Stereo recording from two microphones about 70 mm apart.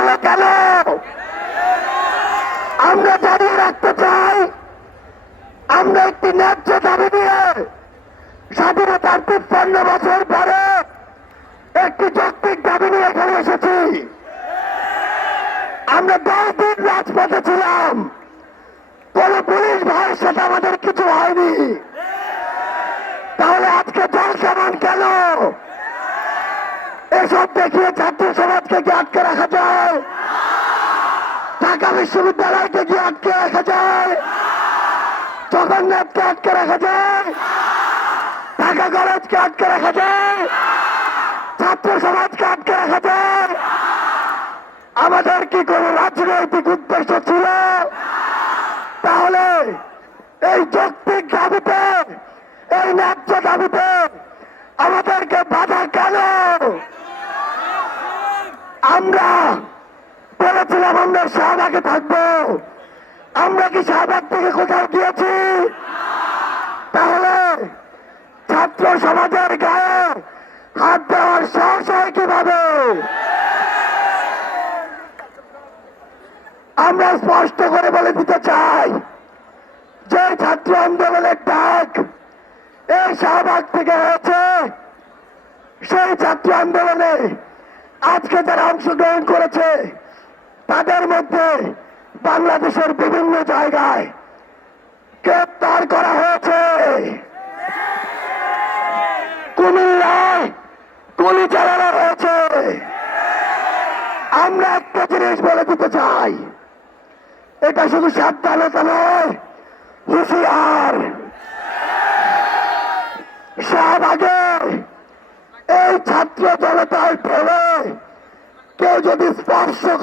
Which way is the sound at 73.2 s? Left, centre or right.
Left.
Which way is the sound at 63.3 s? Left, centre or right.
Left.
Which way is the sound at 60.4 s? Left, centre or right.
Left.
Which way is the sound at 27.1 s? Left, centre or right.
Left.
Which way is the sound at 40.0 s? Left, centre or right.
Left.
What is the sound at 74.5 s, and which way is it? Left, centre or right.
Crowd, left.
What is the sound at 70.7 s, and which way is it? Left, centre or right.
Music, left.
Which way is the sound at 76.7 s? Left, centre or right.
Left.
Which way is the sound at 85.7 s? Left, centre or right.
Left.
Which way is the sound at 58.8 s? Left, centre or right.
Left.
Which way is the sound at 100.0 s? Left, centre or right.
Left.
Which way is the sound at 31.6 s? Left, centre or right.
Left.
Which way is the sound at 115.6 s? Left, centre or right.
Left.